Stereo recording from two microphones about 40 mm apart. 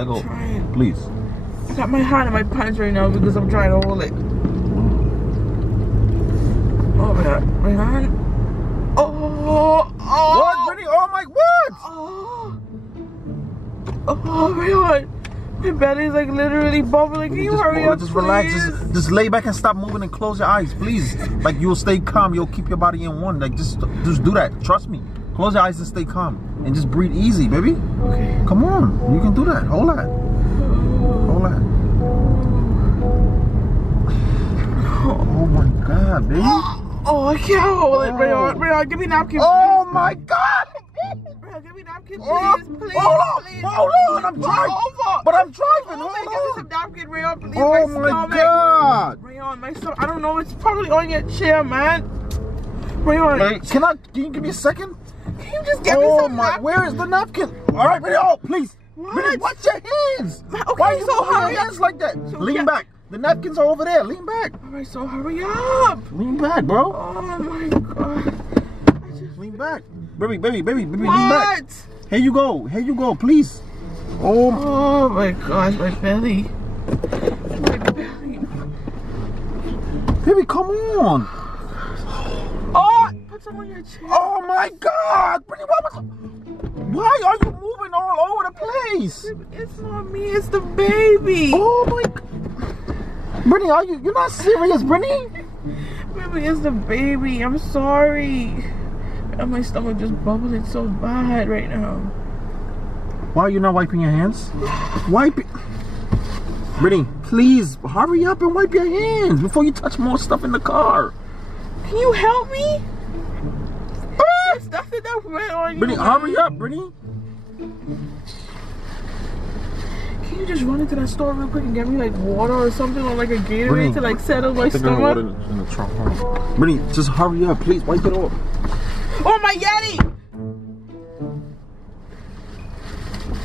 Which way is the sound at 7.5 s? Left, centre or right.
Centre.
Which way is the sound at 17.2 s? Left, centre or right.
Centre.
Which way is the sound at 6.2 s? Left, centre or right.
Left.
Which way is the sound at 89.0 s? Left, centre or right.
Centre.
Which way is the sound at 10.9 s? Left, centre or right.
Centre.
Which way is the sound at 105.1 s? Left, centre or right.
Centre.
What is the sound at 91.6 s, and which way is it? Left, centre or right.
Speech, left.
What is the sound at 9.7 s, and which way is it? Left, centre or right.
Baby cry, centre.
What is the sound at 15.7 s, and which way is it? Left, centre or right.
Speech, centre.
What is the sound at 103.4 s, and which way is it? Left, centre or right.
A woman's voice, centre.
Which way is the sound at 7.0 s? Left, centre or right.
Centre.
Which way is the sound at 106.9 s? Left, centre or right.
Centre.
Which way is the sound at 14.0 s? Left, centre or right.
Centre.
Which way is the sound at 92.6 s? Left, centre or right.
Centre.